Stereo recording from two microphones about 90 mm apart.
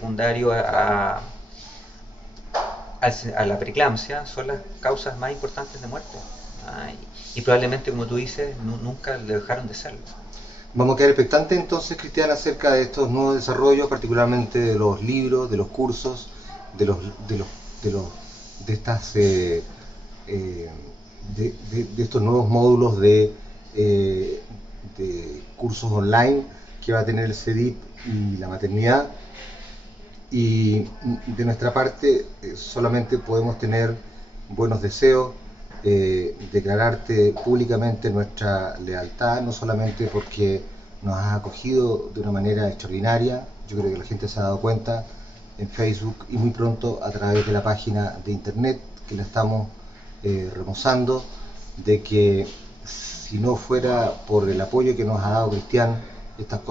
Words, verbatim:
secundario a, a, a la preeclampsia son las causas más importantes de muerte. Ay, y probablemente, como tú dices, nu nunca dejaron de serlo. Vamos a quedar expectantes entonces, Cristian, acerca de estos nuevos desarrollos, particularmente de los libros, de los cursos, de los de los de los de estas eh, eh, de, de, de estos nuevos módulos de, eh, de cursos online que va a tener el C E D I P y la maternidad. Y de nuestra parte eh, solamente podemos tener buenos deseos, eh, declararte públicamente nuestra lealtad, no solamente porque nos has acogido de una manera extraordinaria, yo creo que la gente se ha dado cuenta en Facebook y muy pronto a través de la página de internet que la estamos eh, remozando, de que si no fuera por el apoyo que nos ha dado Cristian, estas cosas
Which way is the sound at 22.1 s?
35° right (ahead or behind).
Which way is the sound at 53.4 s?
30° right (ahead or behind).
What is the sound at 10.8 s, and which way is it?
Speech, 35° right (ahead or behind).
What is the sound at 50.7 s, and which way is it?
Speech, 35° right (ahead or behind).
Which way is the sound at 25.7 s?
30° right (ahead or behind).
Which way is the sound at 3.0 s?
10° left (ahead or behind).